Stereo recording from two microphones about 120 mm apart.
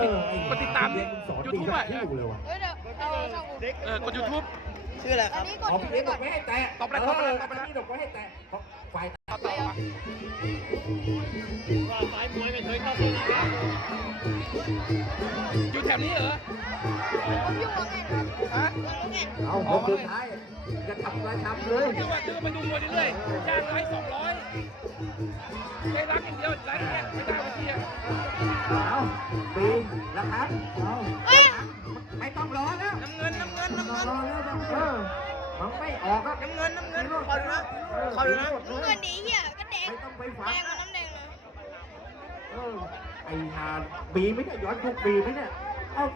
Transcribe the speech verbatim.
กดติดตามดิยูทูบอ่ะเฮ้ยเดี๋ยวเอาช่องเออกดยูทูบชื่ออะไรครับอ๋อพี่เล็กบอกไม่ให้แตะตอบไปแล้วตอบไปแล้วตอบไปแล้วนี่บอกไม่ให้แตะไฟต่อต่อว่าสายมวยไม่เคยเข้าที่ไหนอยู่แถวนี้เหรอผมอยู่ร้อยเอ็ดครับฮะเอาผมสุดท้ายจะทำอะไรทำเลยคือว่าคือมาดูมวยเรื่อยๆจ้างร้อยสองร้อยแค่รักอย่างเดียวรักแค่ไม่ได้วันที่อ่ะเอาปีละครับเอาไม่ต้องรอแล้วน้ำเงินน้ำเงินน้ำเงินรอแล้วน้ำเงินมันไม่ออกครับน้ำเงินน้ำเงินคอยดูนะคอยดูนะน้ำเงินนี้เหี้ยก็แดงแดงกับน้ำแดงเลยเออไอ้หาปีไม่ได้ย้อนทุกปีไหมเนี่ย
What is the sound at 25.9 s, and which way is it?
Speech, 40° left (ahead or behind).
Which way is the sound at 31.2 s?
60° left (ahead or behind).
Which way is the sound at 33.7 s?
30° left (ahead or behind).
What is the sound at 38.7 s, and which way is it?
Speech, 90° left.